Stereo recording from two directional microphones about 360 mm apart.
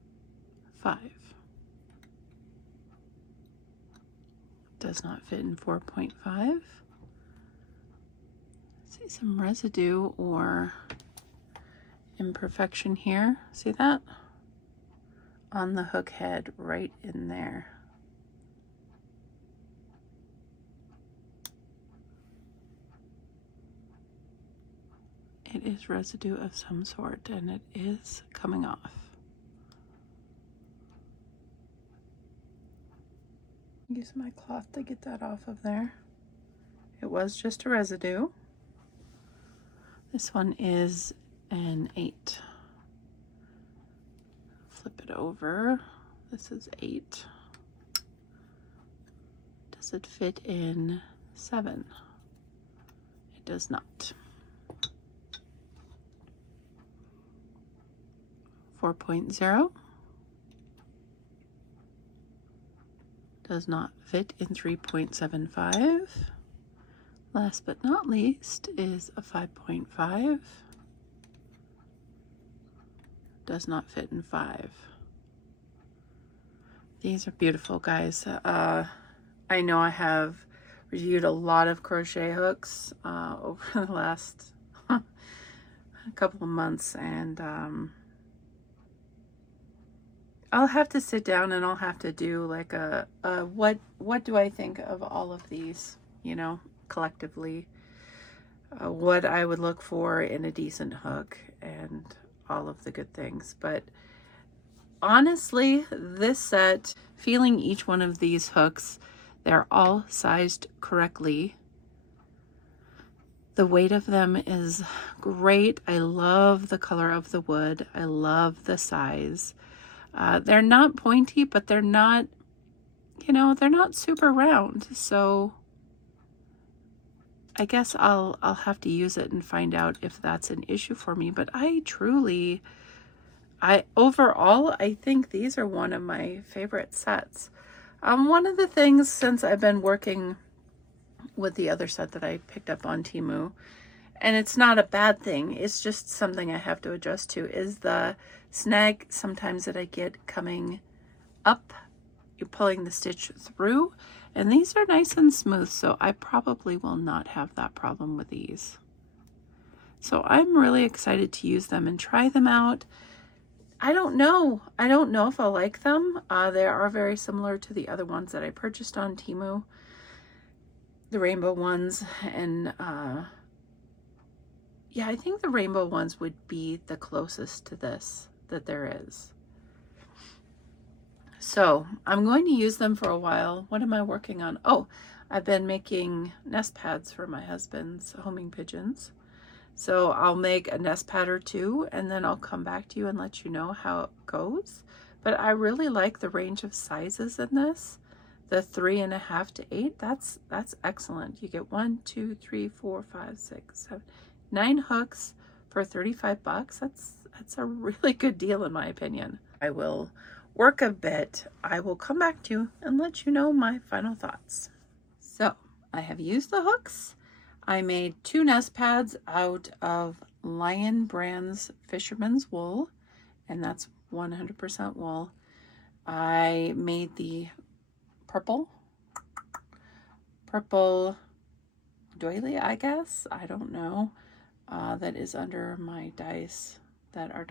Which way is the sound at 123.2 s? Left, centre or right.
Left.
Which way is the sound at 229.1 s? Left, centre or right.
Centre.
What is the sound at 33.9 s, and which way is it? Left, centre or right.
Speech, centre.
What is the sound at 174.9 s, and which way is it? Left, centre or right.
Speech, centre.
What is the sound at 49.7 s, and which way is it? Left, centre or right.
Speech, centre.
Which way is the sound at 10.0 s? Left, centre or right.
Left.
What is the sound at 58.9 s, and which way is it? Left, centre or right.
A woman's voice, centre.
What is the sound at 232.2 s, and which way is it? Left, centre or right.
Speech, centre.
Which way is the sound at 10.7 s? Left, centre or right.
Centre.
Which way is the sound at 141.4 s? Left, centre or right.
Centre.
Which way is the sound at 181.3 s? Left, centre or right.
Centre.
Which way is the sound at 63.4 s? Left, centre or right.
Centre.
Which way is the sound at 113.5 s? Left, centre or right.
Left.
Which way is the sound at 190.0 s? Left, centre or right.
Centre.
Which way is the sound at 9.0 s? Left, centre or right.
Left.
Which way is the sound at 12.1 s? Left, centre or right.
Centre.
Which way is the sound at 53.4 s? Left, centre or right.
Centre.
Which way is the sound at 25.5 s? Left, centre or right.
Centre.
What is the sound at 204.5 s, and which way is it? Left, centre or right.
Speech, centre.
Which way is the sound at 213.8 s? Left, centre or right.
Centre.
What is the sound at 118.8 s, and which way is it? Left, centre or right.
Speech, left.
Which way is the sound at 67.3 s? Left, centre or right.
Centre.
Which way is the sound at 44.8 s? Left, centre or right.
Centre.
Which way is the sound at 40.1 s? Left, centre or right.
Centre.